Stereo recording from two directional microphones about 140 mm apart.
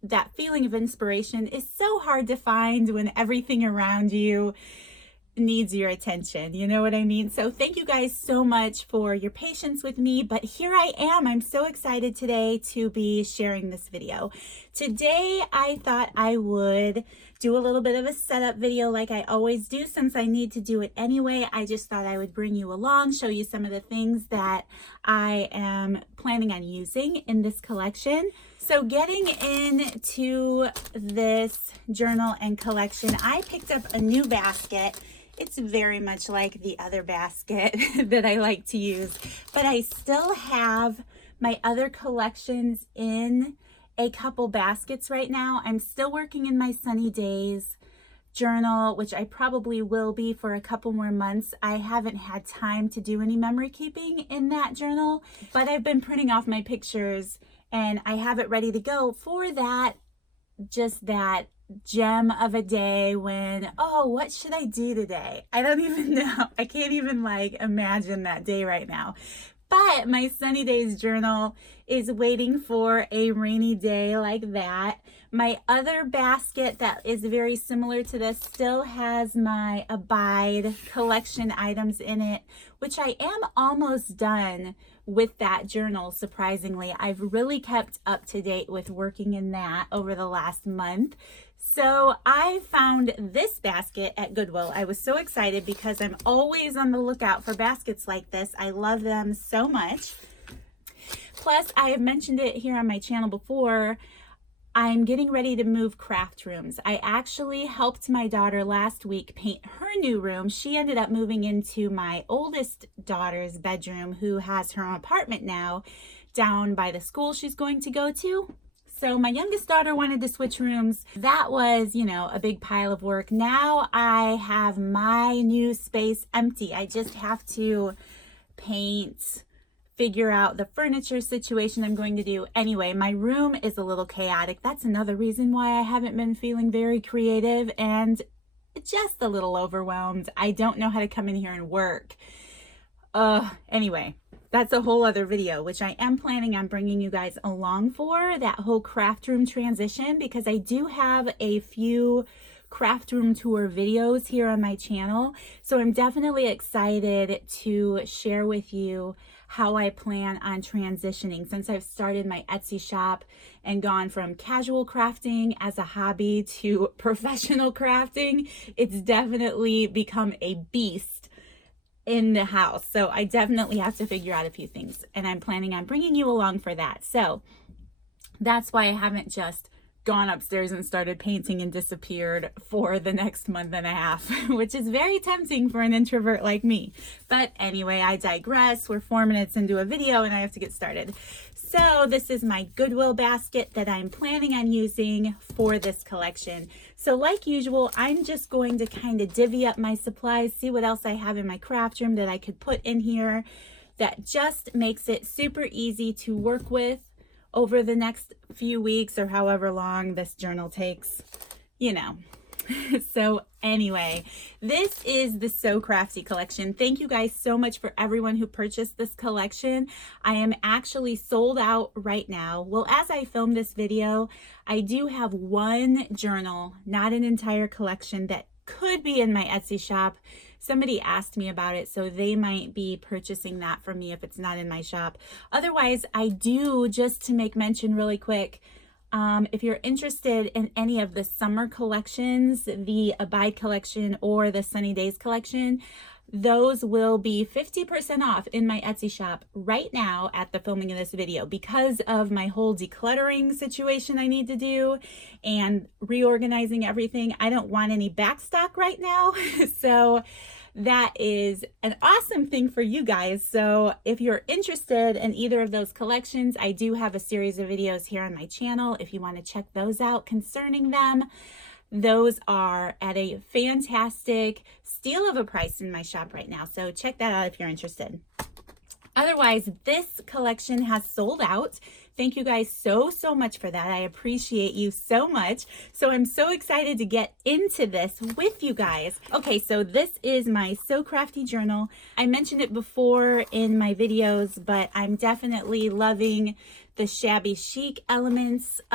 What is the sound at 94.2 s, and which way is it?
A woman's voice, 45° right (ahead or behind).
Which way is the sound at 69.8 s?
40° right (ahead or behind).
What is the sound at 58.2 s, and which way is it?
Speech, 30° right (ahead or behind).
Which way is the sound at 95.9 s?
30° right (ahead or behind).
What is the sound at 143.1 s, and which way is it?
Speech, 45° right (ahead or behind).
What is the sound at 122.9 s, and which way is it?
Speech, 45° right (ahead or behind).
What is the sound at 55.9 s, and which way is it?
Speech, 50° right (ahead or behind).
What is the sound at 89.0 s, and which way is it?
Speech, 40° right (ahead or behind).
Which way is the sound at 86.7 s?
30° right (ahead or behind).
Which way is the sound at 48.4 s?
40° right (ahead or behind).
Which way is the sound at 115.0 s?
45° right (ahead or behind).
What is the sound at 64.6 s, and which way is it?
A woman's voice, 25° right (ahead or behind).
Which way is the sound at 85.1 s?
45° right (ahead or behind).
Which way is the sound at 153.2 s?
35° right (ahead or behind).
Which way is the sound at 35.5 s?
65° right (ahead or behind).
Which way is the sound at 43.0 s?
30° right (ahead or behind).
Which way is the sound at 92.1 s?
35° right (ahead or behind).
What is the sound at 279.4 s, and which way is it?
Speech, 40° right (ahead or behind).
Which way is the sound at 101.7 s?
50° right (ahead or behind).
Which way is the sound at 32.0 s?
45° right (ahead or behind).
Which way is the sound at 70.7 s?
25° right (ahead or behind).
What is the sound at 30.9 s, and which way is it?
Speech, 30° right (ahead or behind).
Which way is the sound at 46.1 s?
30° right (ahead or behind).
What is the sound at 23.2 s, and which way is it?
Speech, 40° right (ahead or behind).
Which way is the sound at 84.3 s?
30° right (ahead or behind).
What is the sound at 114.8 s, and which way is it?
Speech, 25° right (ahead or behind).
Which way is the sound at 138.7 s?
45° right (ahead or behind).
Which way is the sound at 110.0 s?
35° right (ahead or behind).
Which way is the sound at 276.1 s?
50° right (ahead or behind).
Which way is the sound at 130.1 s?
35° right (ahead or behind).